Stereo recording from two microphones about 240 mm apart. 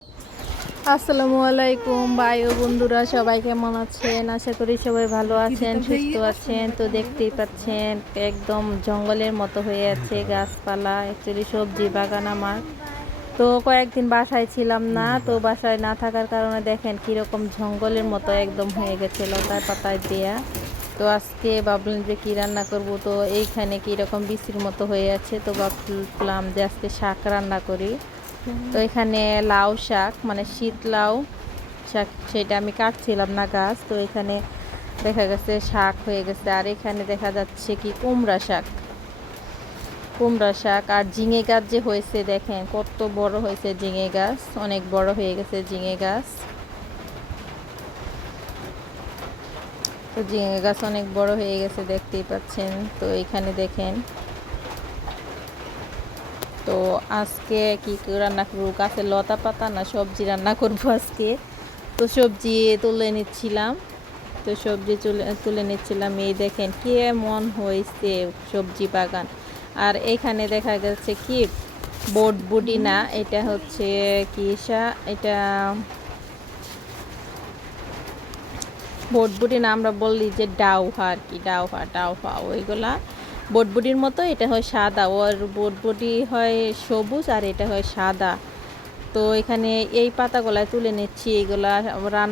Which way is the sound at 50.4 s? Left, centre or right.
Centre.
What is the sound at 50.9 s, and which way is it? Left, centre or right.
Speech, centre.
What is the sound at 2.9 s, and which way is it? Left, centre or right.
Speech, centre.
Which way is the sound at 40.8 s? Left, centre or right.
Centre.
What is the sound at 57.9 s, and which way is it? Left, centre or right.
Speech, centre.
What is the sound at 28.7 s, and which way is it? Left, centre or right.
Speech, centre.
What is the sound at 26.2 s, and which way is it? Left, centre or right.
Speech, centre.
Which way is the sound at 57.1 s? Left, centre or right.
Centre.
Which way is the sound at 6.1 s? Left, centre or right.
Centre.